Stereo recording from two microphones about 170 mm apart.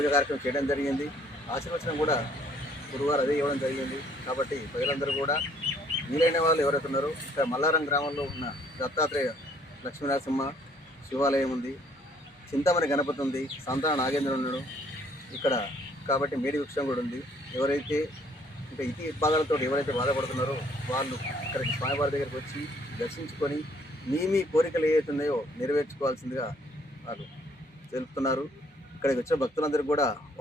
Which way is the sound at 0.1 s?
15° left (ahead or behind).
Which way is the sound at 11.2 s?
15° left (ahead or behind).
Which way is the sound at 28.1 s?
20° left (ahead or behind).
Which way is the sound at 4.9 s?
15° left (ahead or behind).